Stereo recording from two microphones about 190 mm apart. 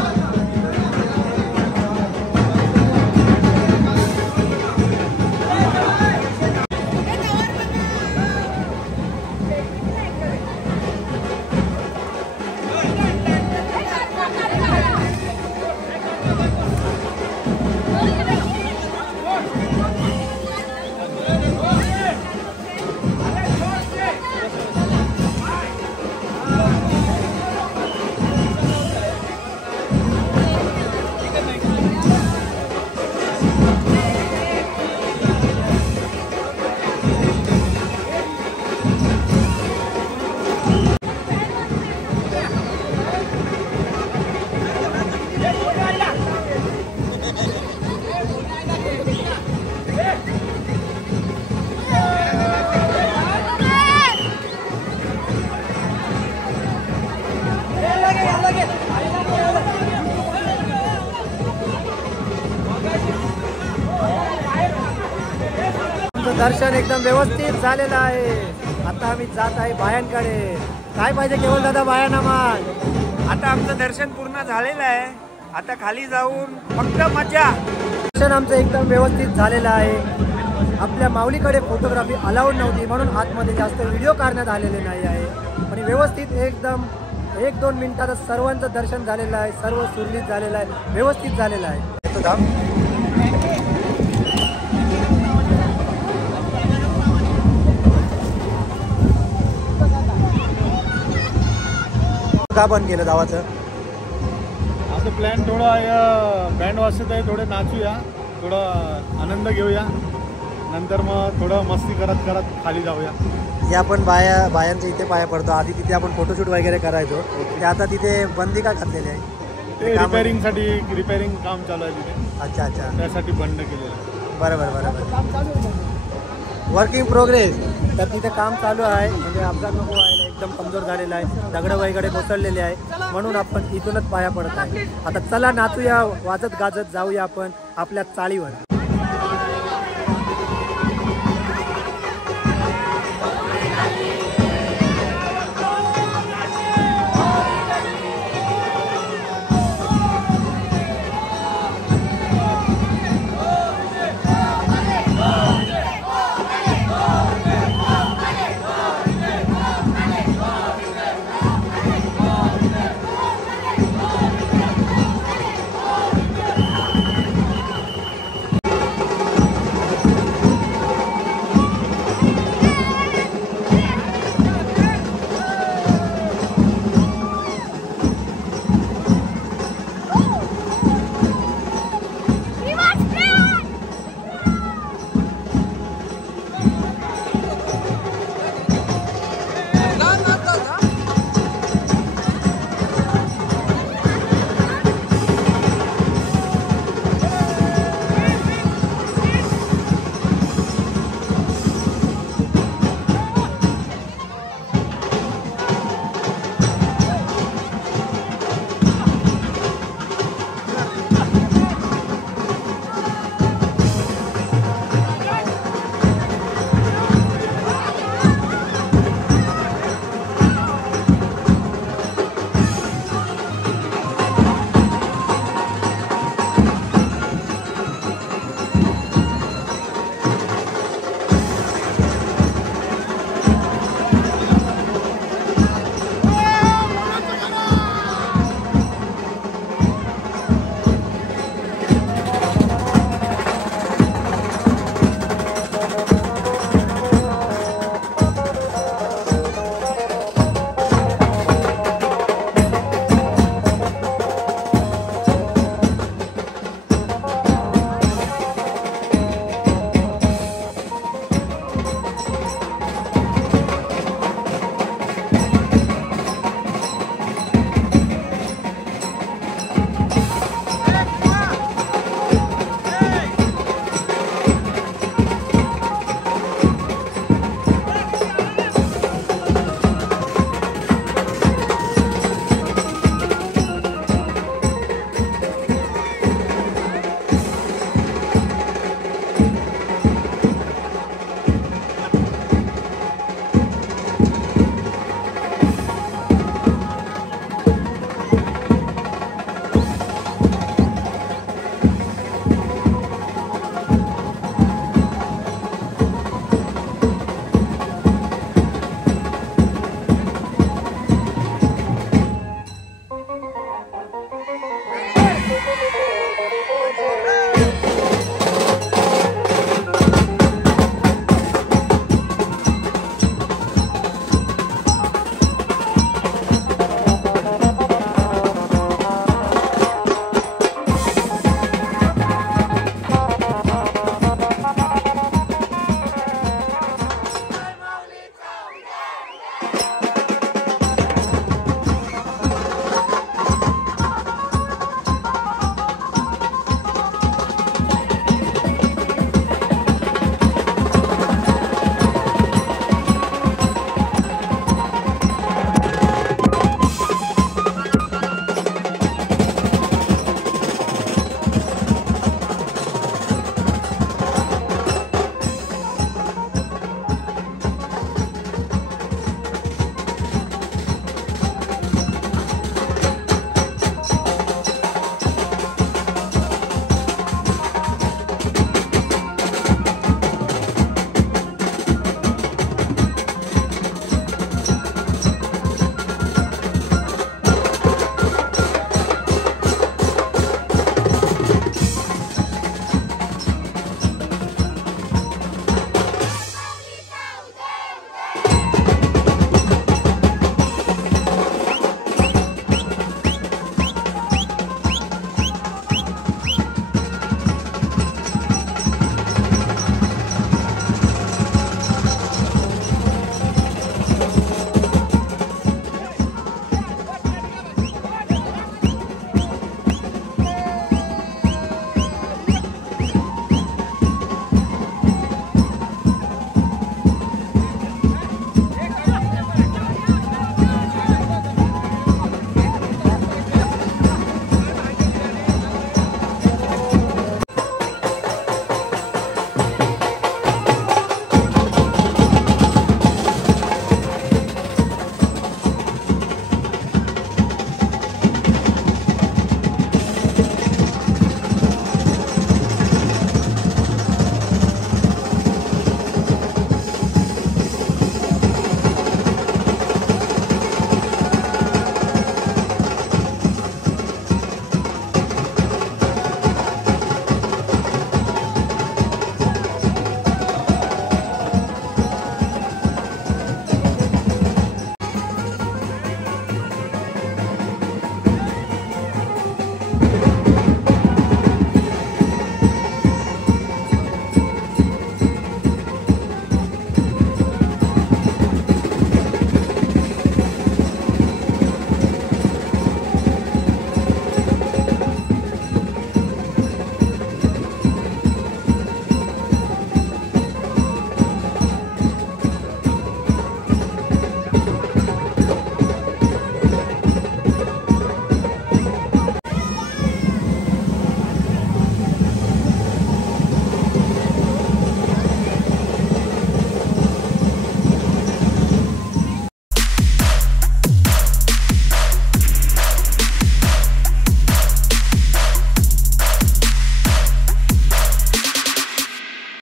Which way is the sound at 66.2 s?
Centre (ahead or behind).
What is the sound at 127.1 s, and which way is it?
A man's voice, 30° right (ahead or behind).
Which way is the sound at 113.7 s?
15° right (ahead or behind).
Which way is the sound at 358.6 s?
Centre (ahead or behind).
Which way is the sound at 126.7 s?
10° right (ahead or behind).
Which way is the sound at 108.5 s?
5° right (ahead or behind).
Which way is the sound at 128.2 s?
Centre (ahead or behind).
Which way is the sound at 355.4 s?
Centre (ahead or behind).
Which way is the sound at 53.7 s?
Centre (ahead or behind).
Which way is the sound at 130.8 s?
5° right (ahead or behind).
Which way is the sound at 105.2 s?
5° right (ahead or behind).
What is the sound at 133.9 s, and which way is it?
Speech, 5° right (ahead or behind).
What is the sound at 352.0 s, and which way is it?
Music, centre (ahead or behind).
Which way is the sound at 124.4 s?
15° right (ahead or behind).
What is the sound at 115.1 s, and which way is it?
Speech, 15° right (ahead or behind).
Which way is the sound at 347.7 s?
30° left (ahead or behind).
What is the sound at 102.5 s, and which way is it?
Speech, 15° right (ahead or behind).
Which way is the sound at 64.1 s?
Centre (ahead or behind).